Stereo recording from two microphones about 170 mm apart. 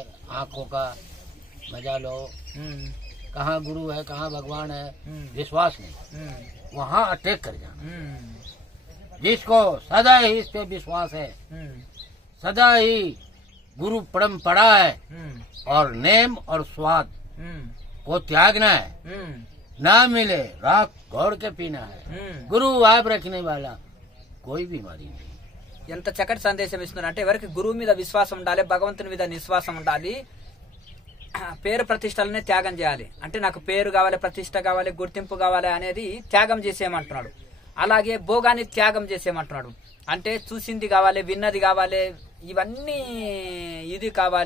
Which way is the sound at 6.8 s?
20° right (ahead or behind).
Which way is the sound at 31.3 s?
5° left (ahead or behind).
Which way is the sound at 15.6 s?
15° right (ahead or behind).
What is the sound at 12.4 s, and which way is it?
A man's voice, 30° right (ahead or behind).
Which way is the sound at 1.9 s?
10° right (ahead or behind).